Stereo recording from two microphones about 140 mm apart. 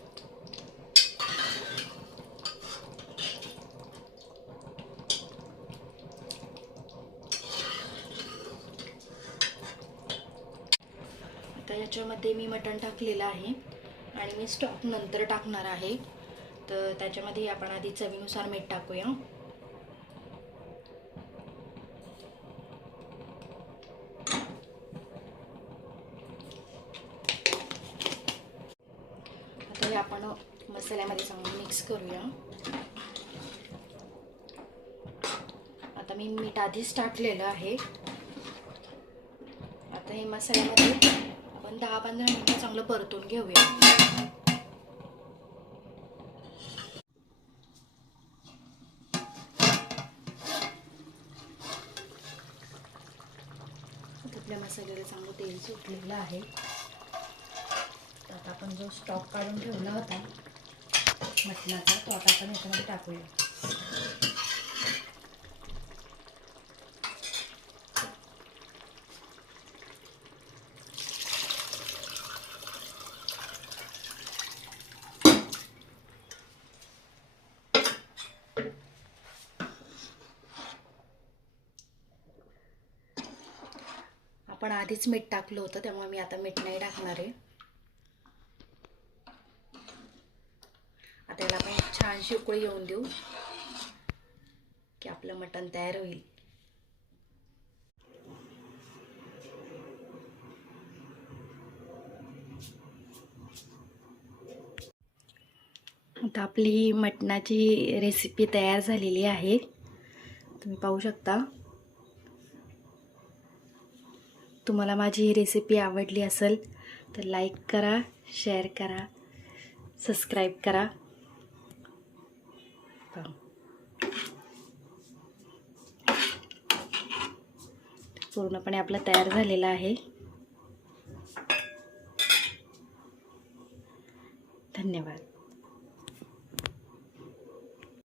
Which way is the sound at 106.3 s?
Centre (ahead or behind).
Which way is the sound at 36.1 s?
70° right (ahead or behind).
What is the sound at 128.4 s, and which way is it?
Speech, 5° left (ahead or behind).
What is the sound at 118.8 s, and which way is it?
A woman's voice, 10° left (ahead or behind).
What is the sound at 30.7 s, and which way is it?
A woman's voice, 70° right (ahead or behind).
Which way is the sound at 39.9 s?
70° right (ahead or behind).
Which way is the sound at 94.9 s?
90° right.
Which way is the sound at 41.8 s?
65° right (ahead or behind).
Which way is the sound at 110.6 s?
20° left (ahead or behind).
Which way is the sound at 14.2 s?
65° right (ahead or behind).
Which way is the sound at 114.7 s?
10° left (ahead or behind).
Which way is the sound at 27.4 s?
20° right (ahead or behind).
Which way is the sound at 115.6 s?
10° left (ahead or behind).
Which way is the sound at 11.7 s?
55° right (ahead or behind).